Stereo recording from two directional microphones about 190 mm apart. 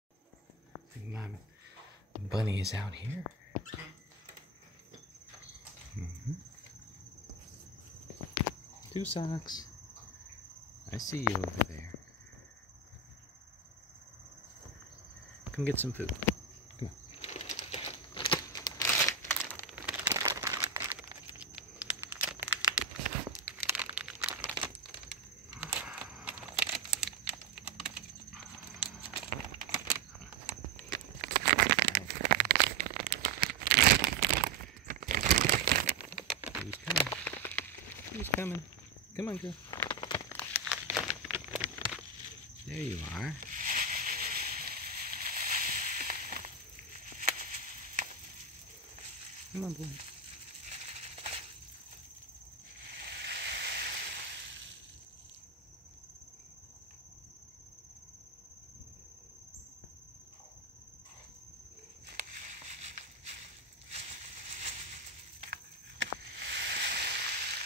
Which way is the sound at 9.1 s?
25° left (ahead or behind).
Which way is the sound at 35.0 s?
50° right (ahead or behind).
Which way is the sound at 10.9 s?
15° left (ahead or behind).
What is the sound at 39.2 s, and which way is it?
Snake, 15° left (ahead or behind).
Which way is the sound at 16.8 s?
35° left (ahead or behind).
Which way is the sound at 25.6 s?
5° right (ahead or behind).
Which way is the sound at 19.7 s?
10° right (ahead or behind).